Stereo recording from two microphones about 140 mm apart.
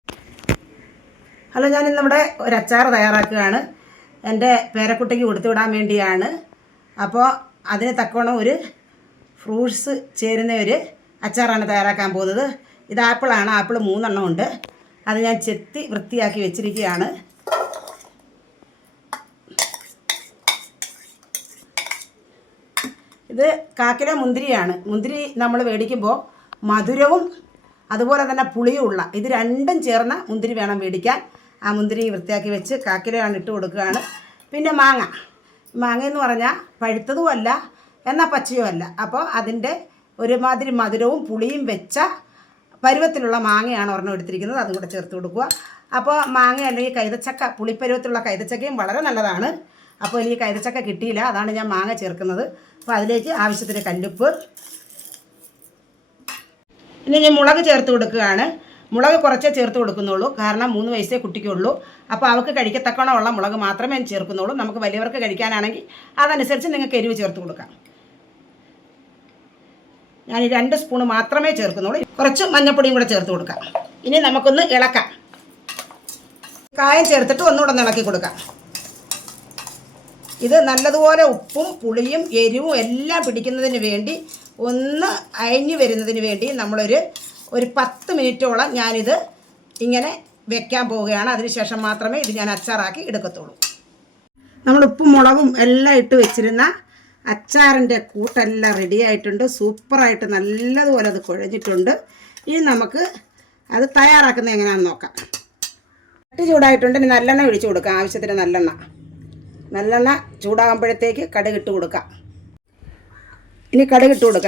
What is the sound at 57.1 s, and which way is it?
A woman's voice, 10° right (ahead or behind).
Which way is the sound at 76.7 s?
10° right (ahead or behind).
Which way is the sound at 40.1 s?
10° right (ahead or behind).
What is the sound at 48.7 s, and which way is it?
A woman's voice, 15° right (ahead or behind).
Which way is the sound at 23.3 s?
10° right (ahead or behind).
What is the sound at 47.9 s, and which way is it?
A woman's voice, 35° right (ahead or behind).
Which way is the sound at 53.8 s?
10° right (ahead or behind).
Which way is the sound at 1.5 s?
15° right (ahead or behind).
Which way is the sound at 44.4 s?
10° right (ahead or behind).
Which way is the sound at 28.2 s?
5° right (ahead or behind).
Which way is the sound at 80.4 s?
5° right (ahead or behind).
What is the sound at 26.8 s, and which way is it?
Speech, 25° right (ahead or behind).